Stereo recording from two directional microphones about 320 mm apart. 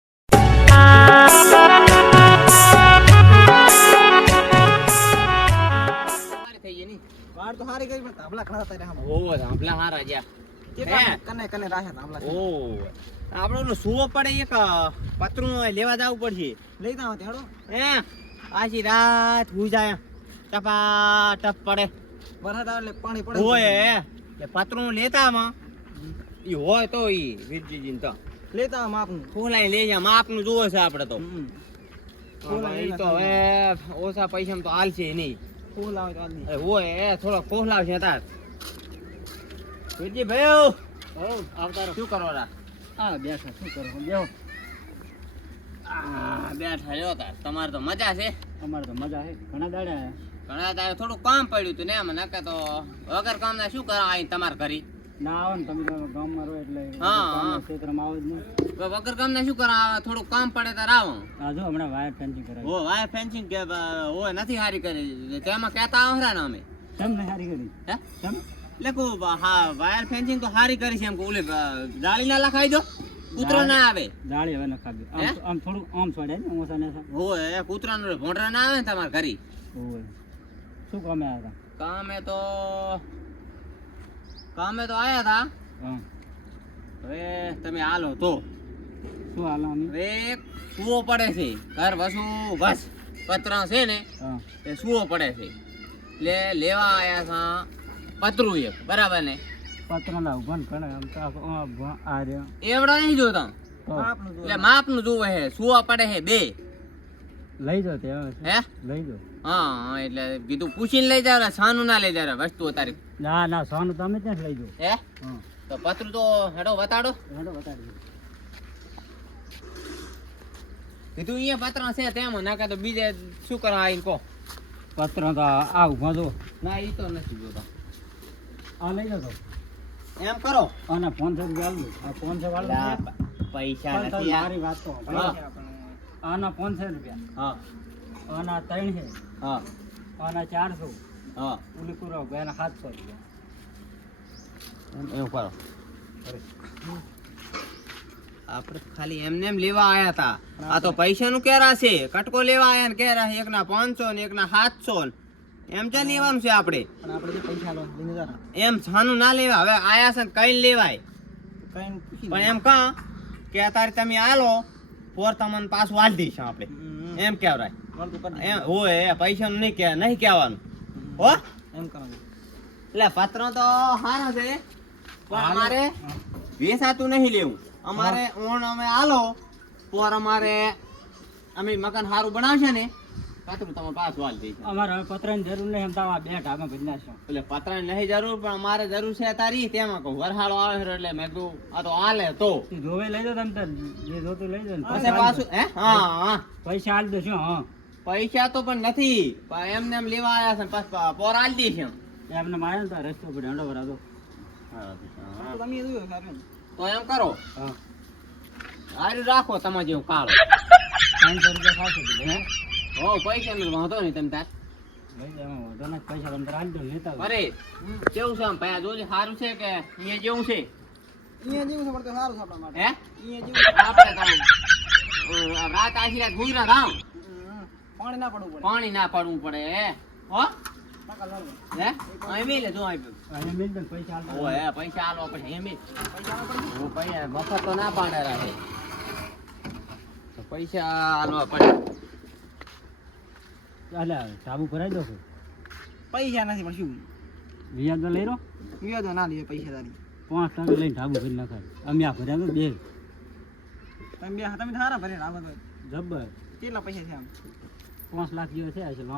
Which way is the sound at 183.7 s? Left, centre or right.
Centre.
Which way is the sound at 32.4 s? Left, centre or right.
Right.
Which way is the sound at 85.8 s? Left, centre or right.
Right.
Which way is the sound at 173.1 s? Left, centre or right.
Centre.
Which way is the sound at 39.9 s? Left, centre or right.
Right.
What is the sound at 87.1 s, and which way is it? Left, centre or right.
Speech, centre.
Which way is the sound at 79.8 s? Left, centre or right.
Right.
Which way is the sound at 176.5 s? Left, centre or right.
Centre.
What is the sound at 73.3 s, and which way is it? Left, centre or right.
Speech, centre.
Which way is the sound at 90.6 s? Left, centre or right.
Right.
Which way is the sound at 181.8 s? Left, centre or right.
Centre.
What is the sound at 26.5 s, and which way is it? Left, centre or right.
Speech, right.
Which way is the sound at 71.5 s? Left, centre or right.
Right.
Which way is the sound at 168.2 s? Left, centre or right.
Centre.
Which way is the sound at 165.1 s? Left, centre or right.
Right.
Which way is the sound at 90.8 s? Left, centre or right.
Centre.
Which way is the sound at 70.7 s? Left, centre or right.
Centre.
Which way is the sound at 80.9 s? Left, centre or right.
Right.